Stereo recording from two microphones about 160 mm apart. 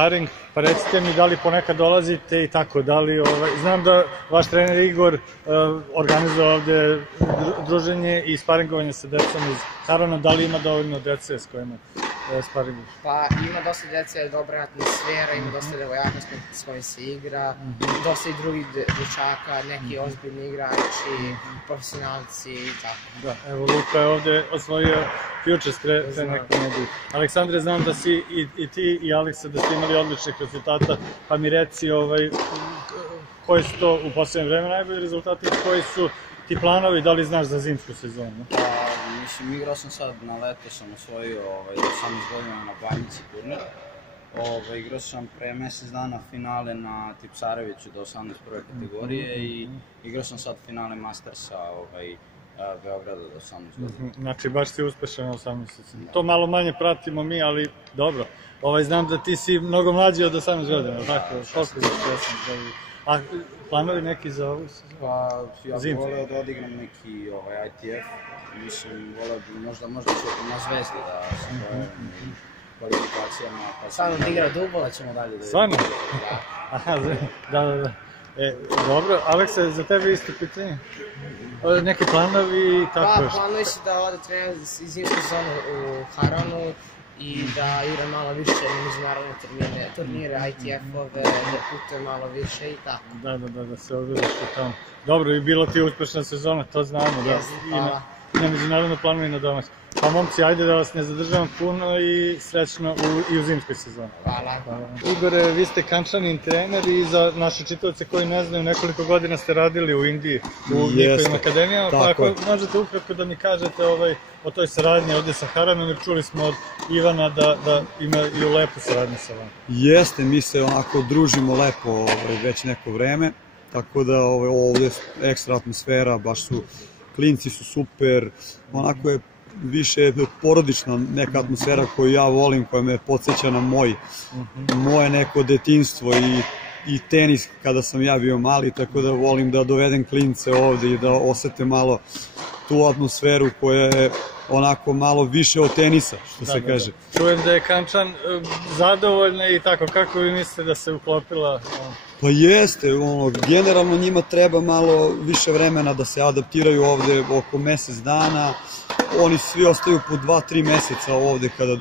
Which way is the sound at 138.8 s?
60° left (ahead or behind).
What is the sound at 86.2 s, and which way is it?
Speech, 55° left (ahead or behind).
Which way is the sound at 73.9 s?
55° left (ahead or behind).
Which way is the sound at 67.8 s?
60° left (ahead or behind).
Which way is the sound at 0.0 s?
15° right (ahead or behind).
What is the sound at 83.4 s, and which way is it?
Speech, 60° left (ahead or behind).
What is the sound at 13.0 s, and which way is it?
Speech, 60° left (ahead or behind).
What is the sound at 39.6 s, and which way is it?
Speech, 60° left (ahead or behind).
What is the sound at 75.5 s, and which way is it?
Speech, 30° right (ahead or behind).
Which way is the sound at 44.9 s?
50° left (ahead or behind).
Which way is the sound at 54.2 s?
30° right (ahead or behind).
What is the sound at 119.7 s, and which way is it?
Speech, 65° left (ahead or behind).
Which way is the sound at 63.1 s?
35° right (ahead or behind).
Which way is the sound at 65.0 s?
60° left (ahead or behind).